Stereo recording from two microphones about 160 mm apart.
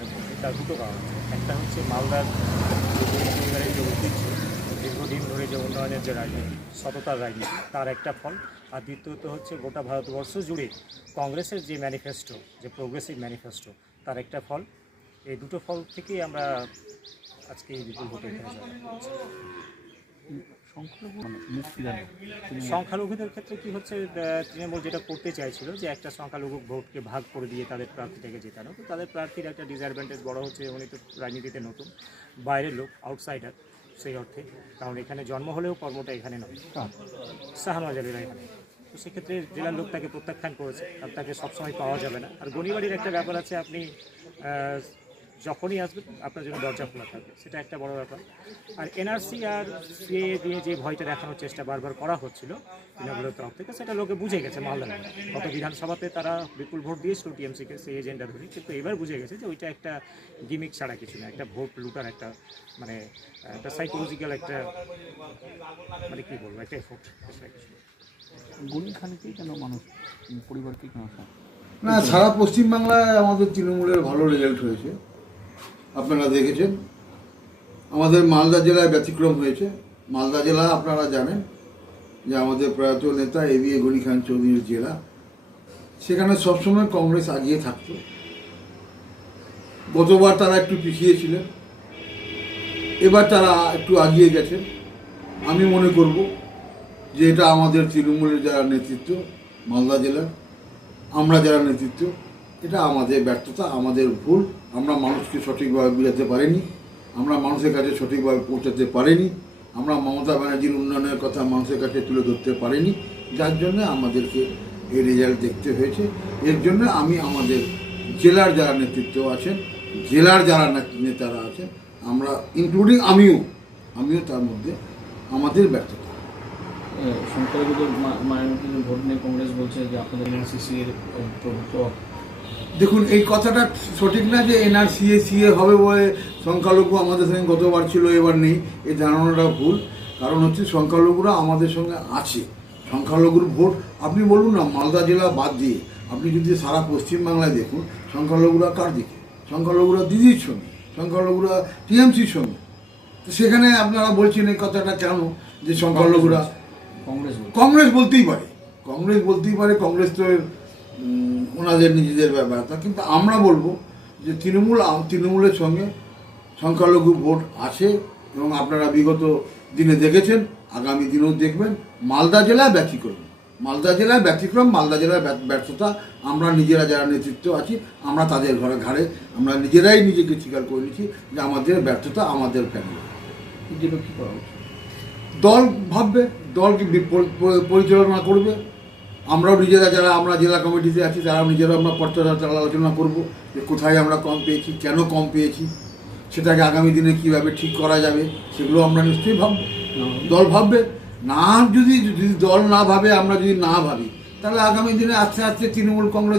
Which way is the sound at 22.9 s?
5° right (ahead or behind).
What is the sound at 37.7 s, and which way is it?
A man's voice, 10° right (ahead or behind).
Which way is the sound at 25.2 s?
5° right (ahead or behind).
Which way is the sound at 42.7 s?
10° right (ahead or behind).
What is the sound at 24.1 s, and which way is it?
Speech, 20° right (ahead or behind).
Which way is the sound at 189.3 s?
10° right (ahead or behind).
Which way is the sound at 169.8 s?
10° right (ahead or behind).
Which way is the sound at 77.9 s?
10° right (ahead or behind).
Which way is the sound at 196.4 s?
10° right (ahead or behind).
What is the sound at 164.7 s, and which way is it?
A man's voice, 10° right (ahead or behind).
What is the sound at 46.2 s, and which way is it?
A man's voice, 5° right (ahead or behind).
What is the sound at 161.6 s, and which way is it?
A man's voice, 10° right (ahead or behind).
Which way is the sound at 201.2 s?
10° right (ahead or behind).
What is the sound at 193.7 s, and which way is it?
Speech, 10° right (ahead or behind).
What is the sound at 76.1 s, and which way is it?
A man's voice, 5° right (ahead or behind).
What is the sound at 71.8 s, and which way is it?
A man's voice, 5° right (ahead or behind).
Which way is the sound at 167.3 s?
10° right (ahead or behind).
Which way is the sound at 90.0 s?
5° right (ahead or behind).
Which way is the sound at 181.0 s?
15° right (ahead or behind).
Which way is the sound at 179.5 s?
10° right (ahead or behind).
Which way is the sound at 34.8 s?
15° right (ahead or behind).